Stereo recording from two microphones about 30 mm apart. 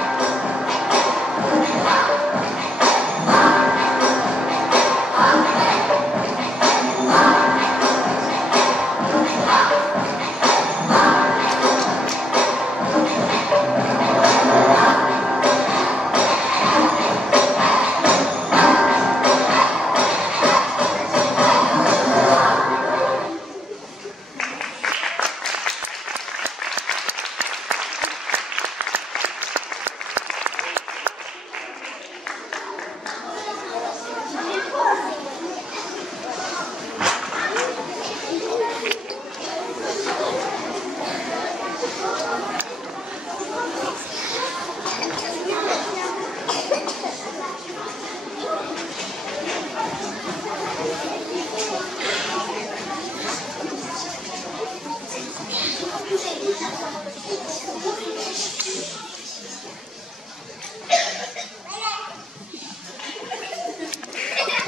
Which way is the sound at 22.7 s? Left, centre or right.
Right.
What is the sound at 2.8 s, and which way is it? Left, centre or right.
Music, right.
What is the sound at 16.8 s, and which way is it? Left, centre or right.
Music, right.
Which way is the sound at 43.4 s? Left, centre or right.
Centre.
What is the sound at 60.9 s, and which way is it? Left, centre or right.
Cough, centre.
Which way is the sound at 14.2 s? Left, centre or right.
Right.